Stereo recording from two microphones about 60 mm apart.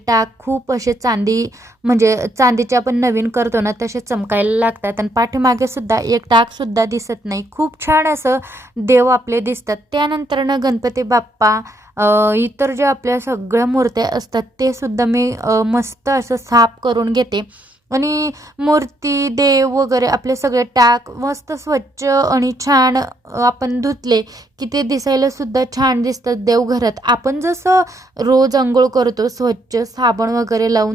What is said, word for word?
टाक खूप असे चांदी म्हणजे चांदीचे आपण नवीन करतो ना तसे चमकायला लागतात आणि पाठीमागे सुद्धा एक टाकसुद्धा दिसत नाही. खूप छान असं देव आपले दिसतात. त्यानंतरनं गणपती बाप्पा इतर जे आपल्या सगळ्या मूर्त्या असतात ते सुद्धा मी मस्त असं साफ करून घेते आणि मूर्ती देव वगैरे आपले सगळे टाक मस्त स्वच्छ आणि छान आपण धुतले की ते दिसायला सुद्धा छान दिसतात देवघरात. आपण जसं रोज अंघोळ करतो स्वच्छ साबण वगैरे लावून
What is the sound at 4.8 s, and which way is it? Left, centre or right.
Speech, right.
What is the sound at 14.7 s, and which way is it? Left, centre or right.
A woman's voice, right.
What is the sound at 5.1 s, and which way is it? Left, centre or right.
A woman's voice, right.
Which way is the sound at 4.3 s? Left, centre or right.
Right.